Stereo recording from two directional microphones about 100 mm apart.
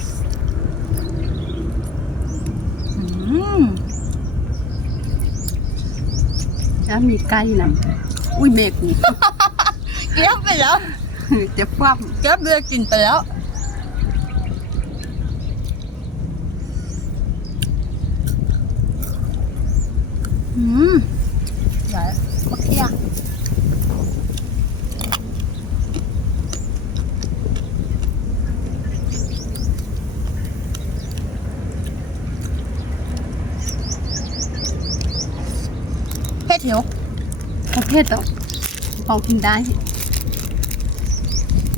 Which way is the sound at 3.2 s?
45° right (ahead or behind).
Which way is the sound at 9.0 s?
45° right (ahead or behind).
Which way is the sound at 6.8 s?
35° right (ahead or behind).